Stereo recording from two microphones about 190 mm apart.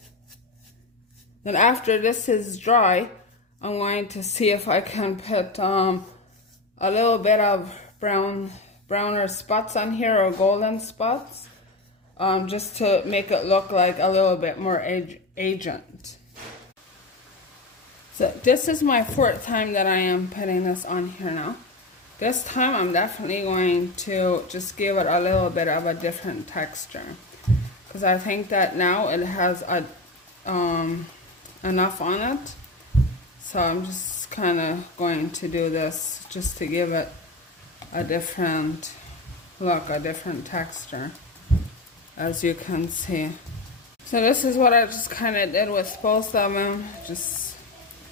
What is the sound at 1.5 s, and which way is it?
Speech, 40° left (ahead or behind).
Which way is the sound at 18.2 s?
45° left (ahead or behind).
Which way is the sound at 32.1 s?
40° left (ahead or behind).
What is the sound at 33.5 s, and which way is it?
Speech, 40° left (ahead or behind).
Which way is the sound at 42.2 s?
45° left (ahead or behind).